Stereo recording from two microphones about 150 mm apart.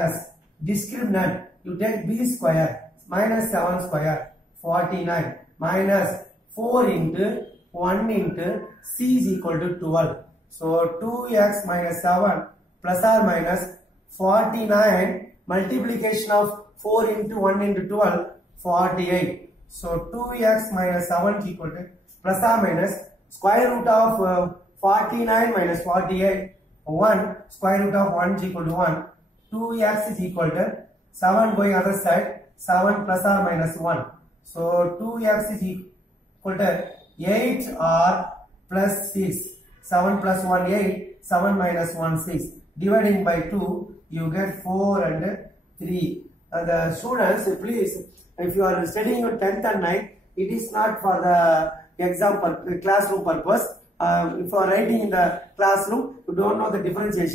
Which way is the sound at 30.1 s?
15° left (ahead or behind).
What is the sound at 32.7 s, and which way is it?
A woman's voice, 15° left (ahead or behind).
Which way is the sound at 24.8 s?
15° left (ahead or behind).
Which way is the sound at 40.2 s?
20° left (ahead or behind).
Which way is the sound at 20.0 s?
20° left (ahead or behind).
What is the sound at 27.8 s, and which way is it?
A woman's voice, 10° left (ahead or behind).